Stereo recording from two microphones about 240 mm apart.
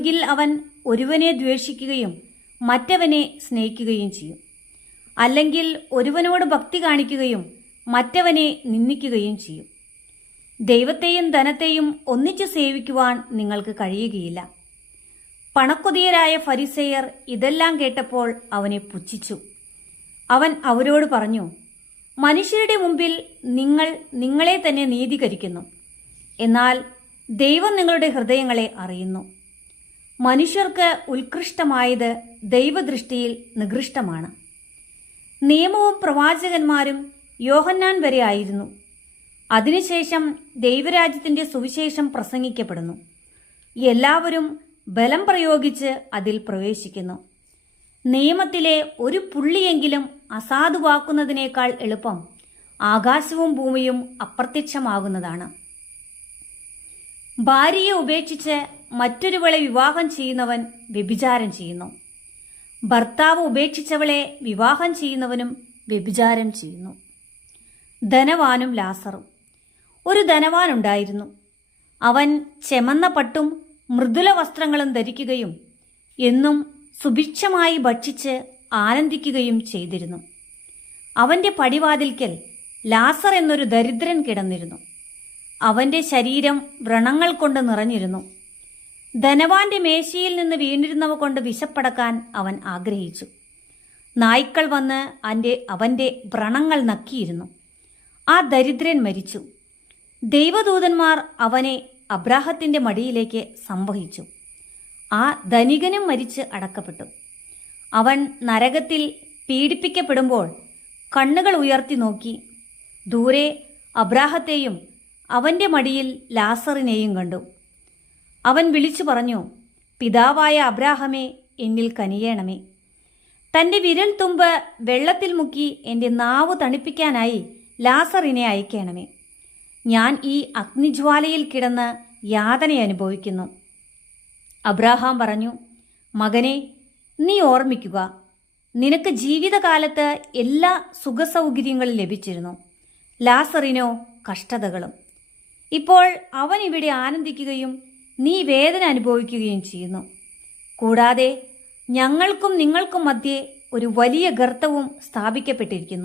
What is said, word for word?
എങ്കിൽ അവൻ ഒരുവനെ ദ്വേഷിക്കുകയും മറ്റവനെ സ്നേഹിക്കുകയും ചെയ്യും. അല്ലെങ്കിൽ ഒരുവനോട് ഭക്തി കാണിക്കുകയും മറ്റവനെ നിന്ദിക്കുകയും ചെയ്യും. ദൈവത്തെയും ധനത്തെയും ഒന്നിച്ച് സേവിക്കുവാൻ നിങ്ങൾക്ക് കഴിയുകയില്ല. പണക്കൊതിയരായ ഫരിസേയർ ഇതെല്ലാം കേട്ടപ്പോൾ അവനെ പുച്ഛിച്ചു. അവൻ അവരോട് പറഞ്ഞു, മനുഷ്യരുടെ മുമ്പിൽ നിങ്ങൾ നിങ്ങളെ തന്നെ നീതീകരിക്കുന്നു, എന്നാൽ ദൈവം നിങ്ങളുടെ ഹൃദയങ്ങളെ അറിയുന്നു. മനുഷ്യർക്ക് ഉത്കൃഷ്ടമായത് ദൈവദൃഷ്ടിയിൽ നികൃഷ്ടമാണ്. നിയമവും പ്രവാചകന്മാരും യോഹന്നാൻ വരെ ആയിരുന്നു. അതിനുശേഷം ദൈവരാജ്യത്തിന്റെ സുവിശേഷം പ്രസംഗിക്കപ്പെടുന്നു. എല്ലാവരും ബലം പ്രയോഗിച്ച് അതിൽ പ്രവേശിക്കുന്നു. നിയമത്തിലെ ഒരു പുള്ളിയെങ്കിലും അസാധുവാക്കുന്നതിനേക്കാൾ എളുപ്പം ആകാശവും ഭൂമിയും അപ്രത്യക്ഷമാകുന്നതാണ്. ഭാര്യയെ ഉപേക്ഷിച്ച് മറ്റൊരുവളെ വിവാഹം ചെയ്യുന്നവൻ വ്യഭിചാരം ചെയ്യുന്നു. ഭർത്താവ് ഉപേക്ഷിച്ചവളെ വിവാഹം ചെയ്യുന്നവനും വ്യഭിചാരം ചെയ്യുന്നു. ധനവാനും ലാസറും. ഒരു ധനവാനുണ്ടായിരുന്നു. അവൻ ചെമന്ന പട്ടും മൃദുല വസ്ത്രങ്ങളും ധരിക്കുകയും എന്നും സുഭിക്ഷമായി ഭക്ഷിച്ച് ആനന്ദിക്കുകയും ചെയ്തിരുന്നു. അവന്റെ പടിവാതിൽക്കൽ ലാസർ എന്നൊരു ദരിദ്രൻ കിടന്നിരുന്നു. അവന്റെ ശരീരം വ്രണങ്ങൾ കൊണ്ട് നിറഞ്ഞിരുന്നു. ധനവാന്റെ മേശയിൽ നിന്ന് വീണിരുന്നവ കൊണ്ട് വിശപ്പടക്കാൻ അവൻ ആഗ്രഹിച്ചു. നായ്ക്കൾ വന്ന് അവന്റെ അവന്റെ വ്രണങ്ങൾ നക്കിയിരുന്നു. ആ ദരിദ്രൻ മരിച്ചു. ദൈവദൂതന്മാർ അവനെ അബ്രാഹത്തിന്റെ മടിയിലേക്ക് സംവഹിച്ചു. ആ ധനികനും മരിച്ച് അടക്കപ്പെട്ടു. അവൻ നരകത്തിൽ പീഡിപ്പിക്കപ്പെടുമ്പോൾ കണ്ണുകൾ ഉയർത്തി നോക്കി ദൂരെ അബ്രാഹത്തെയും അവന്റെ മടിയിൽ ലാസറിനെയും കണ്ടു. അവൻ വിളിച്ചു പറഞ്ഞു, പിതാവായ അബ്രാഹമേ, എന്നിൽ കനിയേണമേ. തന്റെ വിരൽ തുമ്പ് വെള്ളത്തിൽ മുക്കി എൻ്റെ നാവ് തണുപ്പിക്കാനായി ലാസറിനെ അയക്കണമേ. ഞാൻ ഈ അഗ്നിജ്വാലയിൽ കിടന്ന് യാതന അനുഭവിക്കുന്നു. അബ്രാഹാം പറഞ്ഞു, മകനെ, നീ ഓർമ്മിക്കുക, നിനക്ക് ജീവിതകാലത്ത് എല്ലാ സുഖസൗകര്യങ്ങളും ലഭിച്ചിരുന്നു, ലാസറിനോ കഷ്ടതകളും. ഇപ്പോൾ അവൻ ഇവിടെ ആനന്ദിക്കുകയും നീ വേദന അനുഭവിക്കുകയും ചെയ്യുന്നു. കൂടാതെ ഞങ്ങൾക്കും നിങ്ങൾക്കും മധ്യേ ഒരു വലിയ ഗർത്തവും സ്ഥാപിക്കപ്പെട്ടിരിക്കുന്നു.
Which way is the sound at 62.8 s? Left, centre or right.
Centre.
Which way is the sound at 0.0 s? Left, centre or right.
Centre.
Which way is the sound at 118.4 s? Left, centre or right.
Centre.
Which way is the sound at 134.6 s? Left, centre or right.
Centre.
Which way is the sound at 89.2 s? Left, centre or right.
Centre.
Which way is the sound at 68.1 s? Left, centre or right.
Centre.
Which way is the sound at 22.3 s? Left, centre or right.
Centre.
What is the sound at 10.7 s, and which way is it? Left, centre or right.
A woman's voice, centre.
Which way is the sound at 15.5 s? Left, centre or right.
Centre.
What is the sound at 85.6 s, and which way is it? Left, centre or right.
A woman's voice, centre.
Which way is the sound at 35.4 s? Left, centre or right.
Centre.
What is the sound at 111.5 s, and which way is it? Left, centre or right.
A woman's voice, centre.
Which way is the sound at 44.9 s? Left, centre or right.
Centre.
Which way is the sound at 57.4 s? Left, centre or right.
Centre.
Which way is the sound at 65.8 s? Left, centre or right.
Centre.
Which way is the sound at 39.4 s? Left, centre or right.
Centre.